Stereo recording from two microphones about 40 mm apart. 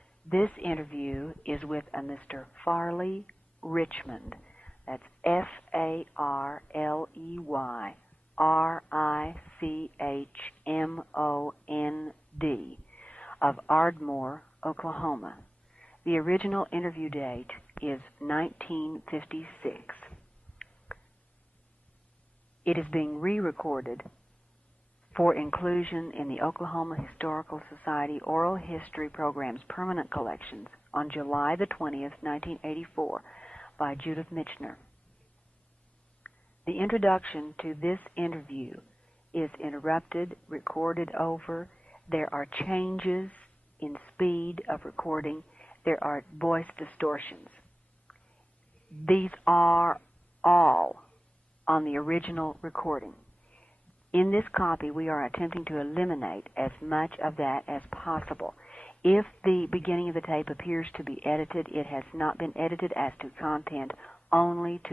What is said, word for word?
This interview is with a Mister Farley Richmond. That's F A R L E Y R I C H M O N D of Ardmore, Oklahoma. The original interview date is nineteen fifty-six. It is being re-recorded for inclusion in the Oklahoma Historical Society Oral History Program's permanent collections on July the twentieth, nineteen eighty-four, by Judith Michener. The introduction to this interview is interrupted, recorded over. There are changes in speed of recording. There are voice distortions. These are all on the original recording. In this copy, we are attempting to eliminate as much of that as possible. If the beginning of the tape appears to be edited, it has not been edited as to content, only to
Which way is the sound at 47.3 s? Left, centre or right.
Left.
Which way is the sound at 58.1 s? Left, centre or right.
Left.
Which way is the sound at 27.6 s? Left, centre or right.
Left.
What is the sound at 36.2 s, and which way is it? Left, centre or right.
A woman's voice, left.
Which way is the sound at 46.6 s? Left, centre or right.
Left.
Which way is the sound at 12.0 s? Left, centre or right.
Left.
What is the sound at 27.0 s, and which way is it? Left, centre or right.
Speech, left.